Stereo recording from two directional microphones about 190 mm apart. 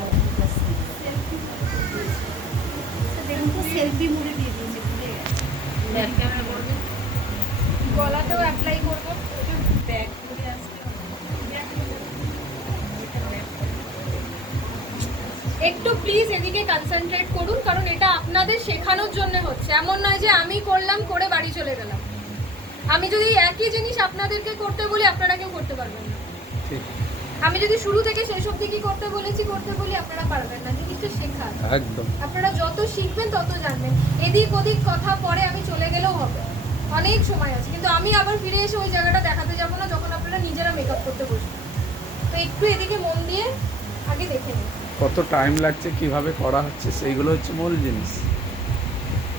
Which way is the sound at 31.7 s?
30° left (ahead or behind).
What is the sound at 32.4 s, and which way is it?
A woman's voice, 15° right (ahead or behind).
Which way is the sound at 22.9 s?
20° right (ahead or behind).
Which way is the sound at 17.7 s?
30° right (ahead or behind).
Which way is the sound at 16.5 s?
35° right (ahead or behind).